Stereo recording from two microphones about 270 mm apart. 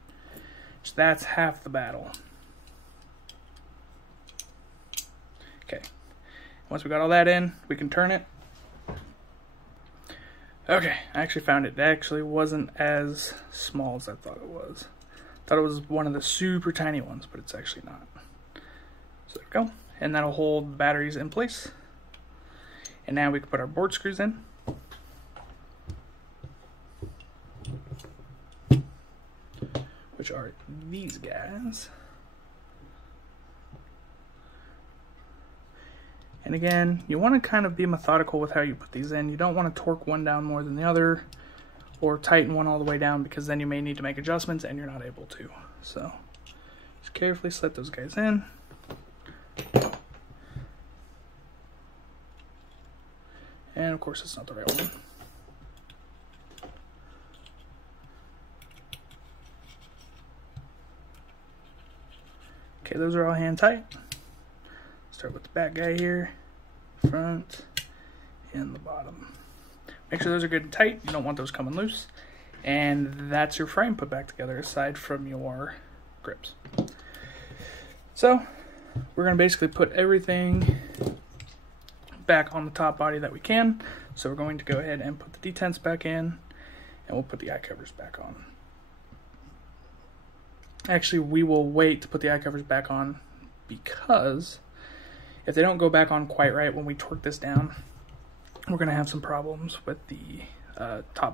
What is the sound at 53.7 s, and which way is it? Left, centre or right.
Speech, centre.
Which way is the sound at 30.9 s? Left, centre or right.
Centre.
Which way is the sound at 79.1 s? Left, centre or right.
Centre.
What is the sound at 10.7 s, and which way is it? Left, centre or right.
Speech, centre.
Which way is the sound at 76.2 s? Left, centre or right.
Centre.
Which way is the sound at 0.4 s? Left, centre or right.
Centre.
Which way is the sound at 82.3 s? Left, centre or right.
Centre.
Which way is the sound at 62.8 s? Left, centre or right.
Centre.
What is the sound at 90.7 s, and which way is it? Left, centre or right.
Speech, centre.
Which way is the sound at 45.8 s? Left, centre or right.
Centre.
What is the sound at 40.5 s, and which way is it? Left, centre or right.
Speech, centre.